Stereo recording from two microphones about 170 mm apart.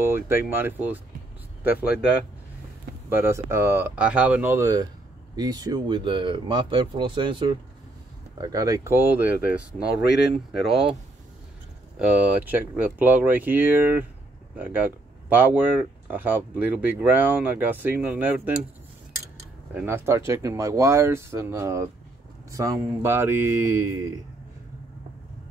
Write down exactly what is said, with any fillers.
thank money for stuff like that. But as, uh, I have another issue with the mass airflow sensor. I got a code that there's no reading at all. Uh, check the plug right here. I got power. I have a little bit ground. I got signal and everything. And I start checking my wires, and uh, somebody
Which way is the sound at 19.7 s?
15° right (ahead or behind).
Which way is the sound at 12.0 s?
5° right (ahead or behind).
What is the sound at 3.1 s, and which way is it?
Speech, 15° right (ahead or behind).